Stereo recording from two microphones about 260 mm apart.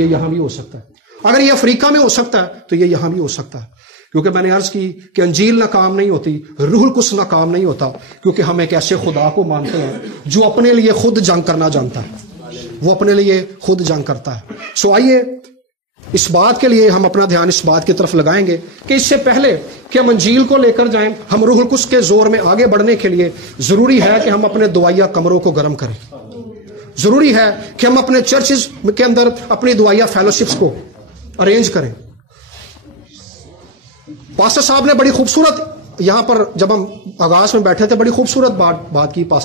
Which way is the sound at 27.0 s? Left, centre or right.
Right.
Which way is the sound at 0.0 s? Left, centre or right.
Right.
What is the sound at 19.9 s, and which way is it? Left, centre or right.
A man's voice, right.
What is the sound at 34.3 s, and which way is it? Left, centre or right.
A man's voice, right.